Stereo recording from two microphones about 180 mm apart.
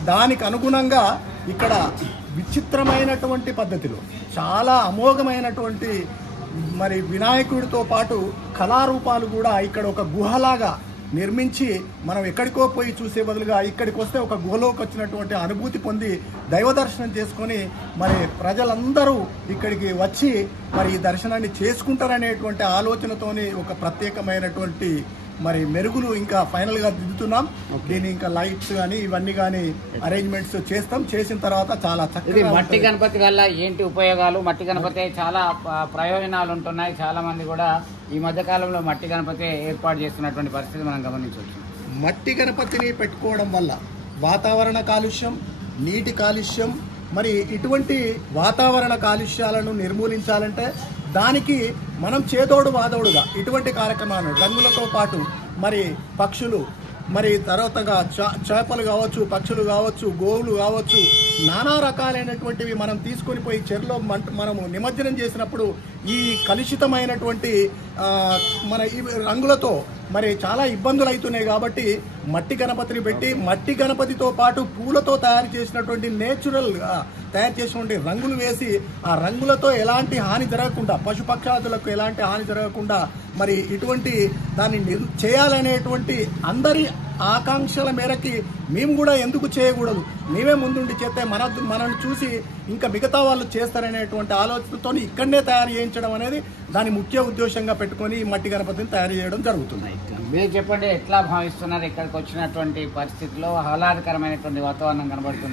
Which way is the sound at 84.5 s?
15° left (ahead or behind).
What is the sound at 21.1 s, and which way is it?
Speech, 15° left (ahead or behind).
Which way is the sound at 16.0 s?
10° left (ahead or behind).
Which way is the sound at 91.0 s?
10° left (ahead or behind).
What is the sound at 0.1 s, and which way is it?
A man's voice, 10° left (ahead or behind).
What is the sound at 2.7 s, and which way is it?
A man's voice, 10° left (ahead or behind).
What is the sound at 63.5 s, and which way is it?
Speech, 10° left (ahead or behind).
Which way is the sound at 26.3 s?
10° left (ahead or behind).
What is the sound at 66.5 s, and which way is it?
Speech, 10° left (ahead or behind).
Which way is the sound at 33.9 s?
5° right (ahead or behind).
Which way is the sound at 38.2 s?
15° left (ahead or behind).